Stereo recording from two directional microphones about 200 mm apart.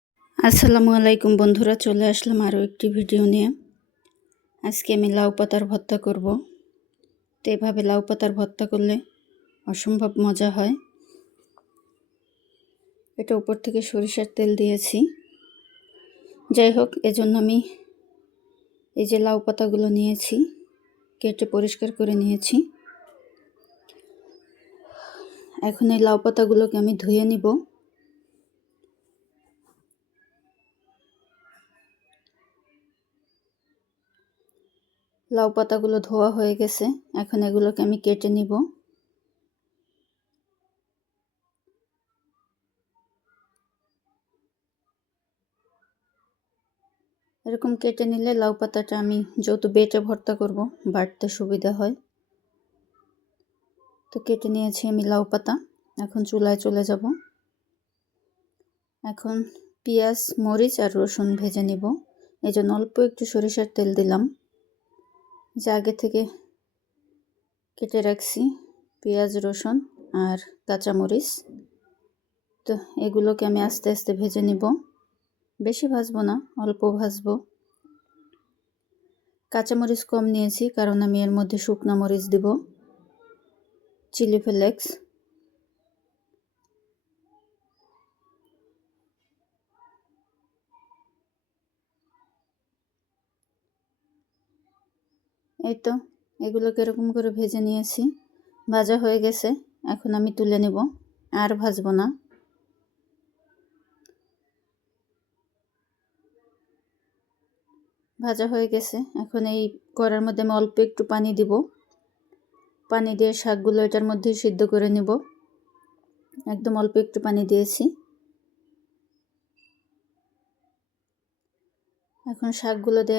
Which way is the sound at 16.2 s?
30° left (ahead or behind).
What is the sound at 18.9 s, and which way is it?
Speech, 25° left (ahead or behind).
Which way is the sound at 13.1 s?
30° left (ahead or behind).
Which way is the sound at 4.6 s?
35° left (ahead or behind).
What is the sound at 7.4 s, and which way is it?
Speech, 35° left (ahead or behind).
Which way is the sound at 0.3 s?
55° left (ahead or behind).